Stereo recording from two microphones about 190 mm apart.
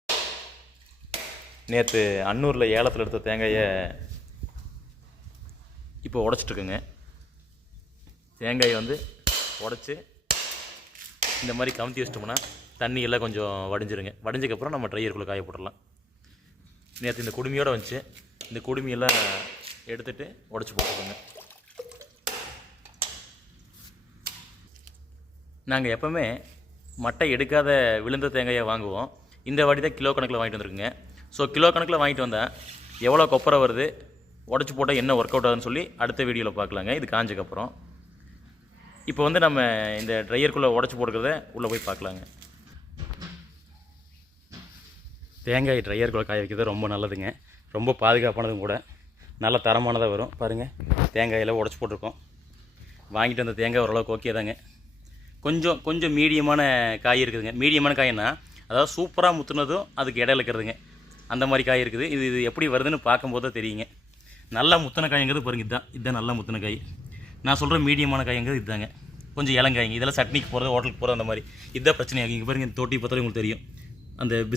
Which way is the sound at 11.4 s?
5° left (ahead or behind).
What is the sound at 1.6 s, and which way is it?
Speech, centre (ahead or behind).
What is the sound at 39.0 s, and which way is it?
Speech, 5° left (ahead or behind).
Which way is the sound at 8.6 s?
10° left (ahead or behind).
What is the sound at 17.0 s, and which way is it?
Speech, centre (ahead or behind).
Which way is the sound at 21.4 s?
10° left (ahead or behind).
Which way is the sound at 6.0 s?
5° left (ahead or behind).